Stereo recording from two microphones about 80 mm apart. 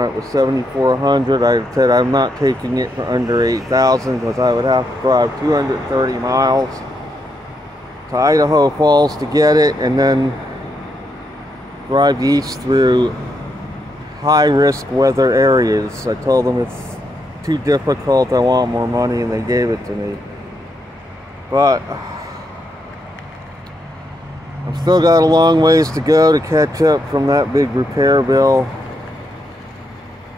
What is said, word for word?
With seventy-four hundred, I said I'm not taking it for under eight thousand because I would have to drive two hundred thirty miles to Idaho Falls to get it, and then drive east through high-risk weather areas. I told them it's too difficult, I want more money, and they gave it to me. But I've still got a long ways to go to catch up from that big repair bill.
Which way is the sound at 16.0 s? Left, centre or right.
Right.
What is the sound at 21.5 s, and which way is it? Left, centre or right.
Speech, right.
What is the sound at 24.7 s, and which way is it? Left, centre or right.
Speech, right.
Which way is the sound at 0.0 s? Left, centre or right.
Right.